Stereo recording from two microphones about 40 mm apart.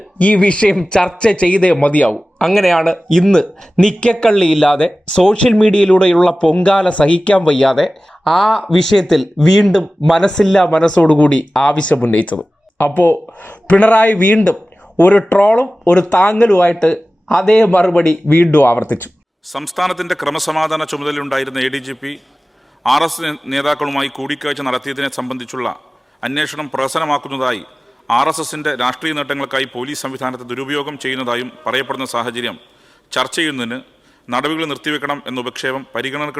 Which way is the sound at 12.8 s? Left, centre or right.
Left.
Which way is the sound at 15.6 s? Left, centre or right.
Left.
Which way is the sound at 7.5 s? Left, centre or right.
Centre.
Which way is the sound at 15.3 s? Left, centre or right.
Left.